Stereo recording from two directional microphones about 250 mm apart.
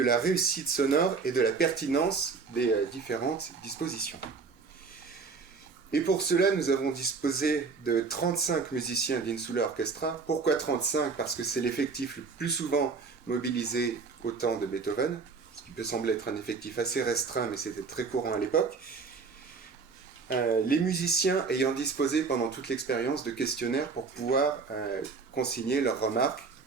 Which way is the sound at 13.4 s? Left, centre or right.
Left.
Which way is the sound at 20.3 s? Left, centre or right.
Left.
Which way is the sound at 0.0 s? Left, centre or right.
Left.